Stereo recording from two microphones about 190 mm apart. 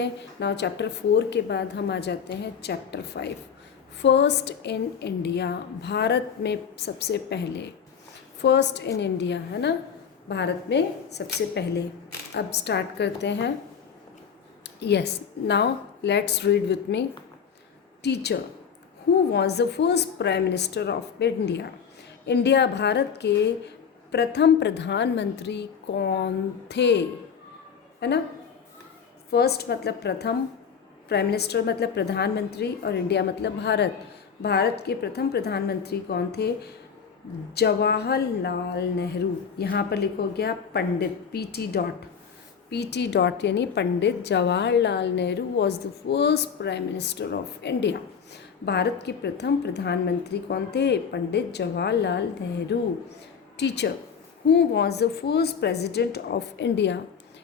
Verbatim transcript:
Now chapter four के बाद हम आ जाते हैं chapter five, first in India, Bharat में सबसे पहले, फर्स्ट इन इंडिया है ना, भारत में सबसे पहले। अब स्टार्ट करते हैं। Yes, now let's read with me. Teacher, who was the first prime minister of India? India Bharat के प्रथम प्रधानमंत्री कौन थे, है ना। फर्स्ट मतलब प्रथम, प्राइम मिनिस्टर मतलब प्रधानमंत्री, और इंडिया मतलब भारत। भारत के प्रथम प्रधानमंत्री कौन थे? जवाहरलाल नेहरू। यहाँ पर लिखो गया पंडित, P T dot, P T dot यानी Pandit Jawaharlal Nehru was the first prime minister of India. Bharat के प्रथम प्रधानमंत्री कौन थे? Pandit Jawaharlal Nehru. Teacher, who was the first president of India?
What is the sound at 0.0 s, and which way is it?
Speech, 65° left (ahead or behind).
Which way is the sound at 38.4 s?
60° left (ahead or behind).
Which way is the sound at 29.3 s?
55° left (ahead or behind).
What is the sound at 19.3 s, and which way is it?
A woman's voice, 60° left (ahead or behind).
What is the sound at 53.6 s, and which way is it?
A woman's voice, 65° left (ahead or behind).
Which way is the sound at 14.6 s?
60° left (ahead or behind).